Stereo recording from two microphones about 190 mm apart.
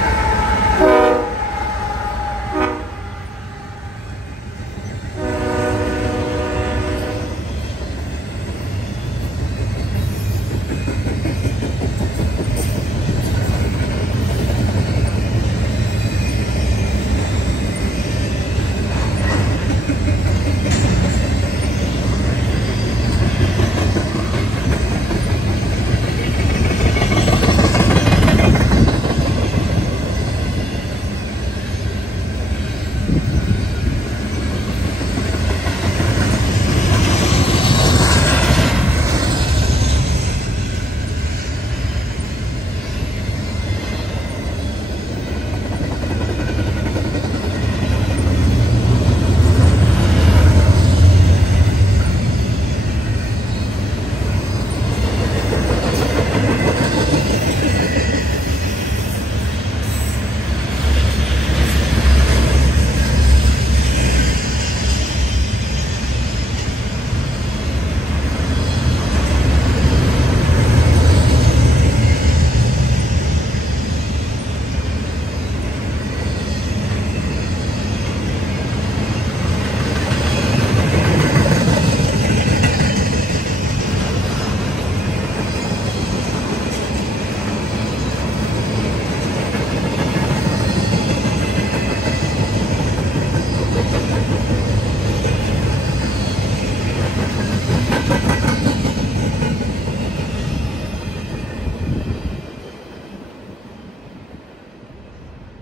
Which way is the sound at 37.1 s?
35° left (ahead or behind).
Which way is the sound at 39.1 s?
20° right (ahead or behind).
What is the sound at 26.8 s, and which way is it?
Train, 35° left (ahead or behind).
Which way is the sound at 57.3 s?
50° right (ahead or behind).